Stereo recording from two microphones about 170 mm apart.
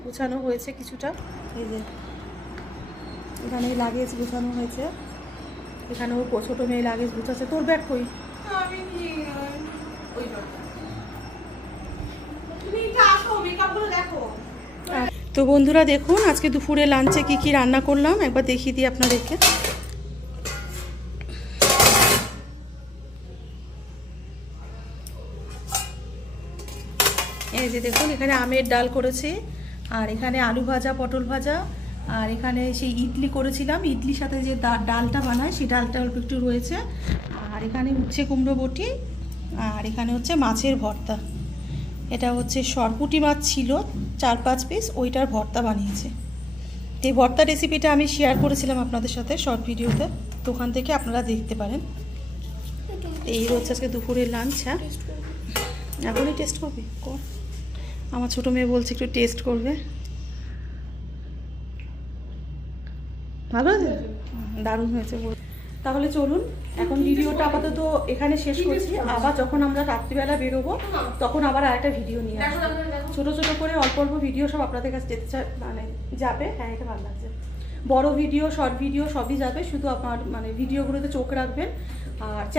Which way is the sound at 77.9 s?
5° left (ahead or behind).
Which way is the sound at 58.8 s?
15° right (ahead or behind).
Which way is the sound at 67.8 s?
10° left (ahead or behind).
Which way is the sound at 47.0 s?
Centre (ahead or behind).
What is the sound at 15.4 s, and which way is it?
A woman's voice, centre (ahead or behind).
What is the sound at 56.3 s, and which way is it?
A woman's voice, 20° right (ahead or behind).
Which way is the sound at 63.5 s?
25° right (ahead or behind).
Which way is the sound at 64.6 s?
15° right (ahead or behind).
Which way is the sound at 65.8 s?
5° left (ahead or behind).